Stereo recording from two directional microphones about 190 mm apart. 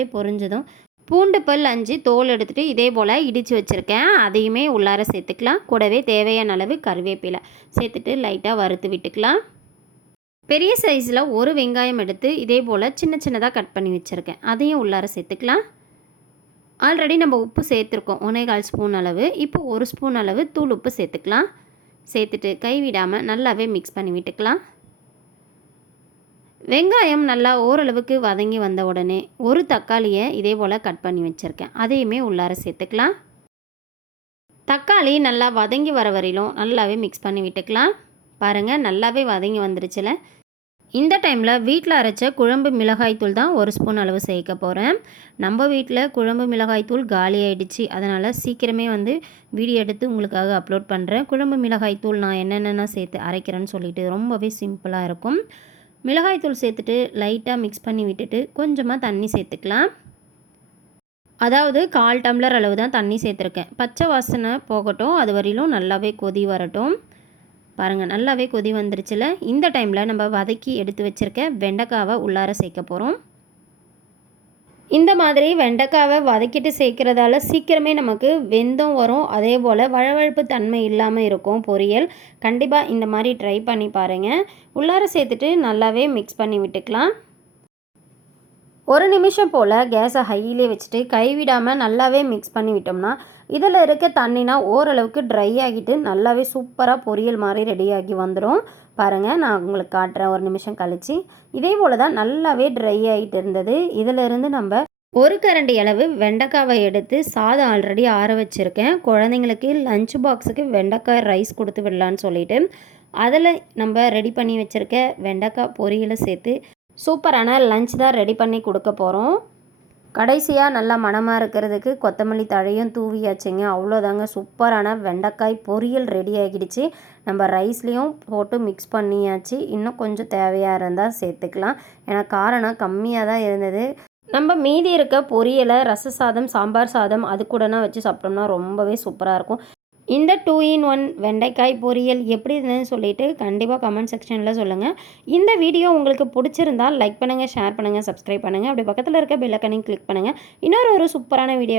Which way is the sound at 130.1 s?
15° right (ahead or behind).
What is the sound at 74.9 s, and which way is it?
A woman's voice, 35° right (ahead or behind).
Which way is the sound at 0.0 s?
35° right (ahead or behind).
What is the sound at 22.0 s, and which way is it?
A woman's voice, 50° right (ahead or behind).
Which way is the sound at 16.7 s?
50° right (ahead or behind).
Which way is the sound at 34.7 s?
40° right (ahead or behind).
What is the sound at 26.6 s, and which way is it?
A woman's voice, 45° right (ahead or behind).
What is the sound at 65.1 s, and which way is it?
A woman's voice, 40° right (ahead or behind).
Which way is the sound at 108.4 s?
45° right (ahead or behind).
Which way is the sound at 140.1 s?
40° right (ahead or behind).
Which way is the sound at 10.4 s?
50° right (ahead or behind).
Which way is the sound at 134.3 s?
35° right (ahead or behind).